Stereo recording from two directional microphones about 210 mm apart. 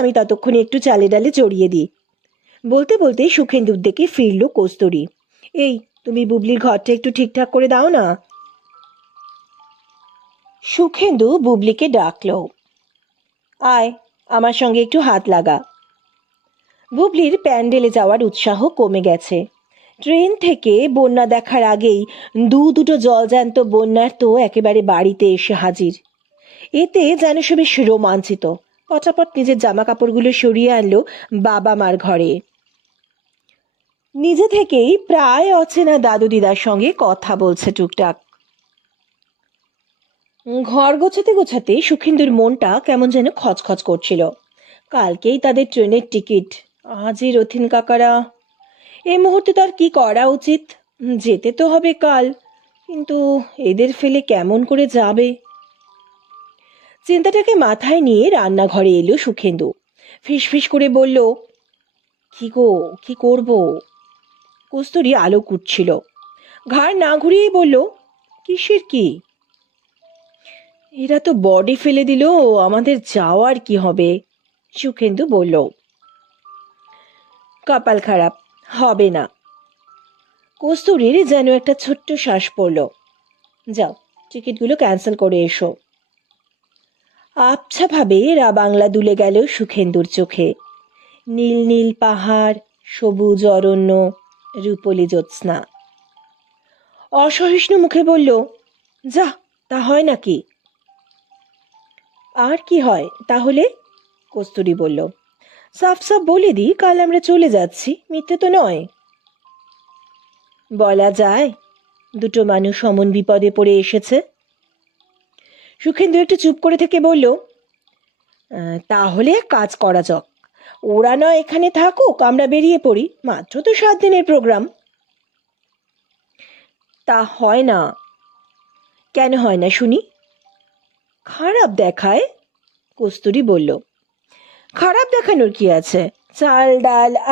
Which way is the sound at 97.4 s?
30° right (ahead or behind).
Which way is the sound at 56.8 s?
30° right (ahead or behind).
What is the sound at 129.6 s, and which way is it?
Speech, 90° right.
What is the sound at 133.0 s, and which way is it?
Speech, 90° right.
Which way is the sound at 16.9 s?
30° right (ahead or behind).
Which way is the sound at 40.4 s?
30° right (ahead or behind).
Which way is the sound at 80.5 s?
30° right (ahead or behind).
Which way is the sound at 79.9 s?
25° right (ahead or behind).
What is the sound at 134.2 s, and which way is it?
Speech, 35° right (ahead or behind).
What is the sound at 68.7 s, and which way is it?
Speech, 35° right (ahead or behind).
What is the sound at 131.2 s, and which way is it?
Speech, 35° right (ahead or behind).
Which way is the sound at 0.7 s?
75° right (ahead or behind).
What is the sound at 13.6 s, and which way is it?
A woman's voice, 30° right (ahead or behind).